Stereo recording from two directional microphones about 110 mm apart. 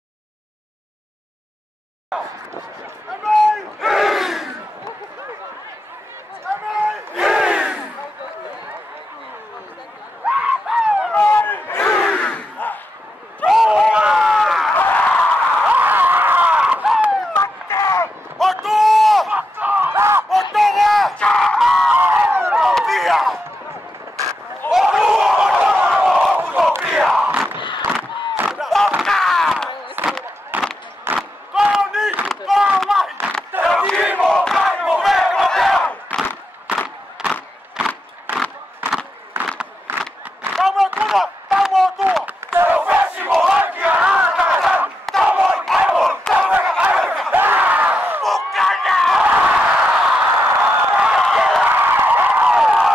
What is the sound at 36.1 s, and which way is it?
Crowd, 15° left (ahead or behind).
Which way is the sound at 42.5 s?
15° right (ahead or behind).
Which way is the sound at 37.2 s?
5° right (ahead or behind).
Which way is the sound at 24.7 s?
5° right (ahead or behind).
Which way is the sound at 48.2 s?
Centre (ahead or behind).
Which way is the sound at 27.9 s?
15° right (ahead or behind).